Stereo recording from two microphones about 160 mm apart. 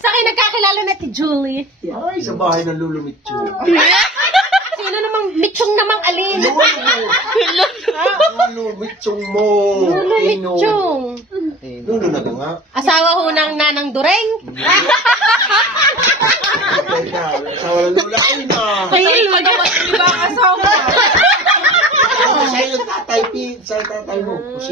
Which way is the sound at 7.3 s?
Centre (ahead or behind).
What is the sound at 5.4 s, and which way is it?
A woman's voice, 15° right (ahead or behind).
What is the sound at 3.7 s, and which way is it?
Snicker, centre (ahead or behind).